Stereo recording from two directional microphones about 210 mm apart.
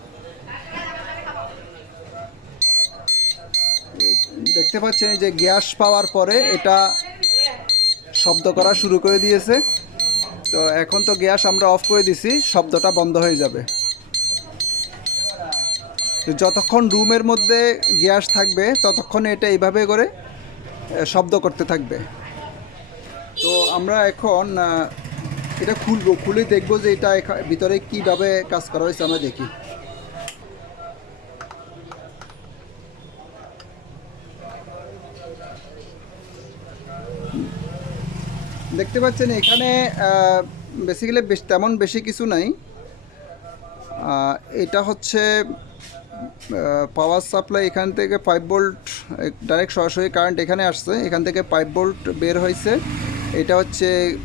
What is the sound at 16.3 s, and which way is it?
Speech, 45° left (ahead or behind).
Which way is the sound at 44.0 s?
45° left (ahead or behind).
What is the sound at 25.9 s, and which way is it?
Speech, 40° left (ahead or behind).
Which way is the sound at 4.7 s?
45° left (ahead or behind).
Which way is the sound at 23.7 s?
40° left (ahead or behind).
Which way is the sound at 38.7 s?
40° left (ahead or behind).